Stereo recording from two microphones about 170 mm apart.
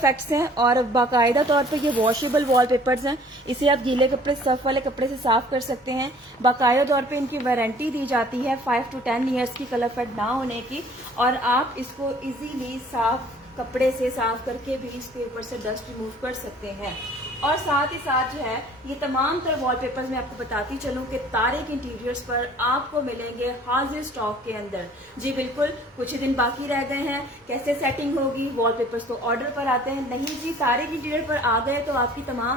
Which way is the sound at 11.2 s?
10° right (ahead or behind).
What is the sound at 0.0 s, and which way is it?
A woman's voice, 15° right (ahead or behind).